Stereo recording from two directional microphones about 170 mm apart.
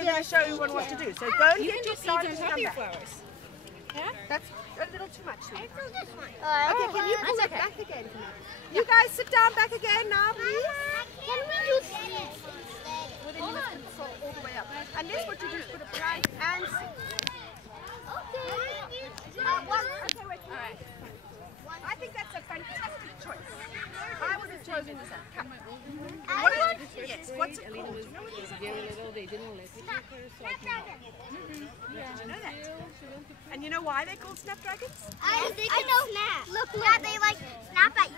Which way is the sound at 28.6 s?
50° right (ahead or behind).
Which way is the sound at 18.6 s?
35° right (ahead or behind).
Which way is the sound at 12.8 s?
5° right (ahead or behind).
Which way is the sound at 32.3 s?
5° left (ahead or behind).